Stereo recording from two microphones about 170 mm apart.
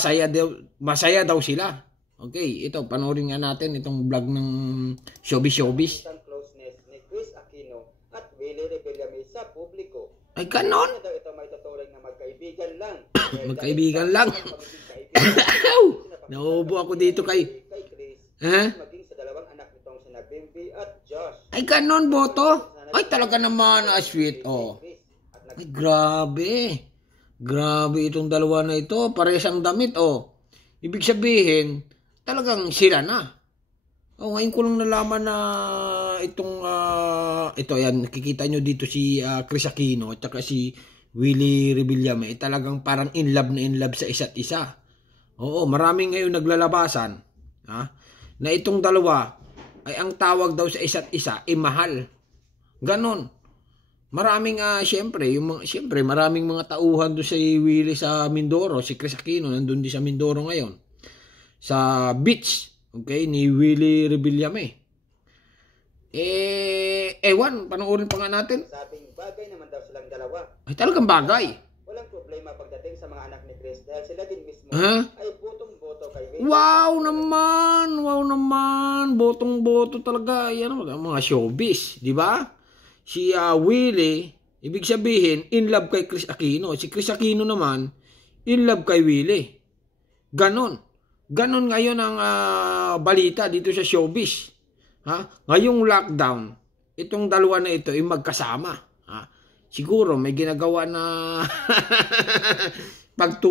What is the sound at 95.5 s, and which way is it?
Speech, 10° right (ahead or behind).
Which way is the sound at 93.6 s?
10° right (ahead or behind).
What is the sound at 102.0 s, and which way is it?
Speech, 15° right (ahead or behind).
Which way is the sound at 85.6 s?
10° right (ahead or behind).